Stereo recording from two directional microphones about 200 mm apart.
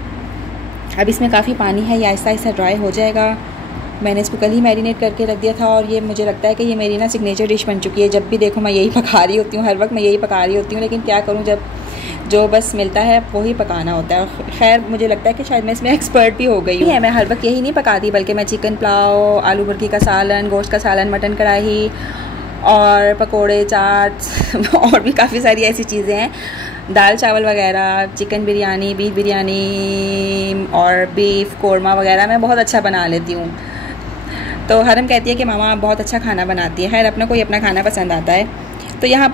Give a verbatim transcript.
अब इसमें काफ़ी पानी है, ये आहिस्ता आहिस्ता ड्राई हो जाएगा। मैंने इसको कल ही मैरिनेट करके रख दिया था और ये मुझे लगता है कि ये मेरी ना सिग्नेचर डिश बन चुकी है। जब भी देखो मैं यही पका रही होती हूँ, हर वक्त मैं यही पका रही होती हूँ, लेकिन क्या करूँ, जब जो बस मिलता है वही पकाना होता है। खैर मुझे लगता है कि शायद मैं इसमें एक्सपर्ट भी हो गई हूँ। मैं हर वक्त यही नहीं पकाती, बल्कि मैं चिकन पुलाव, आलू बुर्की का सालन, गोश्त का सालन, मटन कढ़ाई और पकोड़े, चाट और भी काफ़ी सारी ऐसी चीज़ें हैं, दाल चावल वगैरह, चिकन बिरयानी, बीफ बिरयानी और बीफ कोरमा वगैरह मैं बहुत अच्छा बना लेती हूँ। तो हरम कहती है कि मामा आप बहुत अच्छा खाना बनाती है। खैर अपना कोई अपना खाना पसंद आता है। तो यहाँ पर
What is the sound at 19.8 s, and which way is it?
Speech, 20° right (ahead or behind).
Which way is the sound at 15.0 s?
40° right (ahead or behind).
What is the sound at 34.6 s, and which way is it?
A woman's voice, 30° right (ahead or behind).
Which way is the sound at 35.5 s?
45° right (ahead or behind).